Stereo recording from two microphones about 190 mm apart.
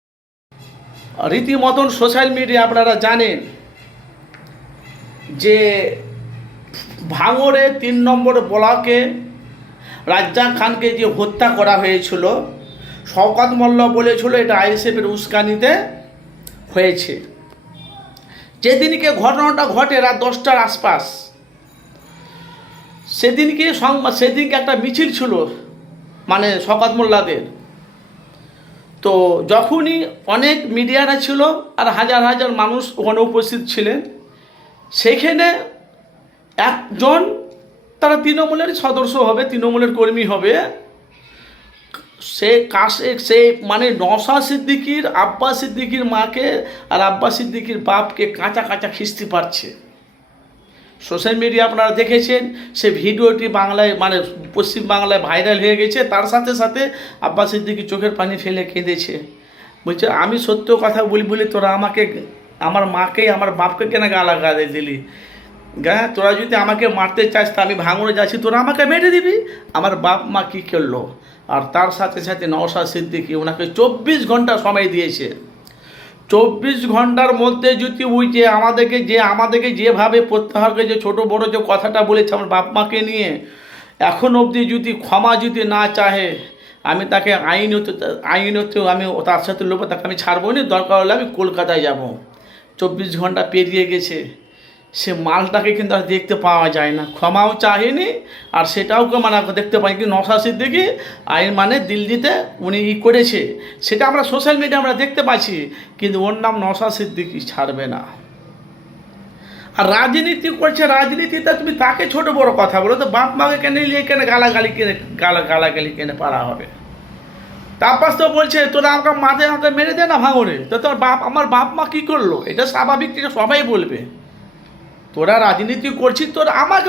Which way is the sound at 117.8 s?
10° right (ahead or behind).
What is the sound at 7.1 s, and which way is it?
Speech, 10° right (ahead or behind).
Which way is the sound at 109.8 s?
Centre (ahead or behind).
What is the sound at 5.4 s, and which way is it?
Speech, 20° right (ahead or behind).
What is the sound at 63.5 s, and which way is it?
Speech, 10° right (ahead or behind).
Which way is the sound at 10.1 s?
10° right (ahead or behind).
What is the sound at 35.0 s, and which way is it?
Speech, centre (ahead or behind).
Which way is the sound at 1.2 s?
Centre (ahead or behind).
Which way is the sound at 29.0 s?
Centre (ahead or behind).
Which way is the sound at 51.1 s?
Centre (ahead or behind).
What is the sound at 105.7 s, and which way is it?
Speech, centre (ahead or behind).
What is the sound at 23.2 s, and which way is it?
Speech, 5° right (ahead or behind).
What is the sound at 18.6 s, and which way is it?
A man's voice, 5° right (ahead or behind).